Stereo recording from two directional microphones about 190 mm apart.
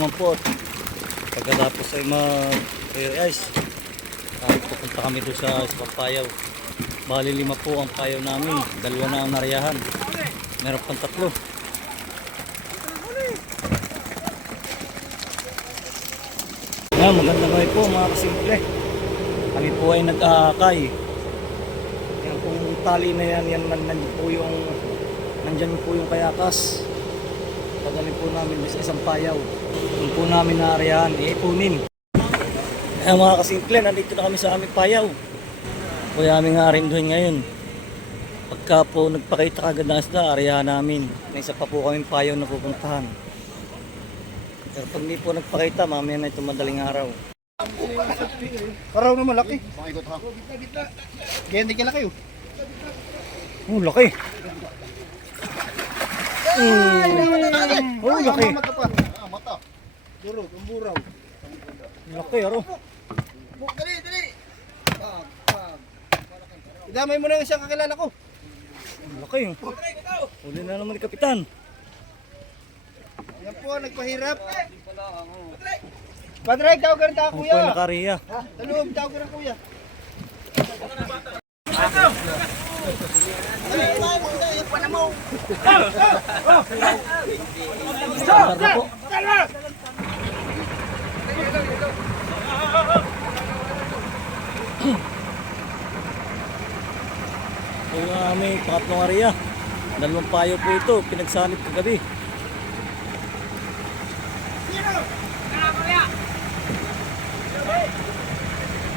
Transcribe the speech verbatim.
po, pagkatapos ay mag-air ice, uh, pupunta kami doon sa isang payaw. Bali lima po ang payaw namin, dalawa na ang nariyahan, meron pang tatlo. Ngayon, magandang gabi po mga kasimple. Kami po ay nag-aakay. Yan pong tali na yan, yan nandyan po yung nandyan po yung kayakas. Tagalin po namin sa isang payaw. Yung po namin naariyan, iipunin. Ayan mga kasimple, nandito na kami sa aming payaw. Kaya aming arinduhin ngayon. Pagka po nagpakita kagad ng isda, ariyahan namin. May isa pa po kaming payaw na pupuntahan. Pero pag hindi po nagpakita, mamaya na ito madaling araw. Araw na malaki. Makikot ha. Kaya hindi ka laki oh. Oh, laki. Mm. Oh, laki. Mata pa. Ah, mata. Duro, tumburaw. Laki, aro. Dali, dali. Pag, pag. Idamay mo na yung siyang kakilala ko. Laki. Uli na naman ni Kapitan. Yan po, nagpahirap. Padre, tawag ka rin ta, kuya. Ang po nakariya. Taloob, tawag ka rin, kuya. Yung aming pangatlong area, dalawang payo po ito, pinagsanip kagabi.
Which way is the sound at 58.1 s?
15° left (ahead or behind).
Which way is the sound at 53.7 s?
20° left (ahead or behind).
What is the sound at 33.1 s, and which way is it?
Speech, 25° left (ahead or behind).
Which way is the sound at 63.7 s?
65° right (ahead or behind).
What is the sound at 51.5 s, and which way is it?
Speech, 75° left (ahead or behind).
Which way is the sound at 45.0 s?
20° left (ahead or behind).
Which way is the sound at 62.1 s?
20° left (ahead or behind).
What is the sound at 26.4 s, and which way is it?
Speech, 20° left (ahead or behind).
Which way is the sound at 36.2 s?
25° left (ahead or behind).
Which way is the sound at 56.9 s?
60° left (ahead or behind).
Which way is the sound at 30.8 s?
15° left (ahead or behind).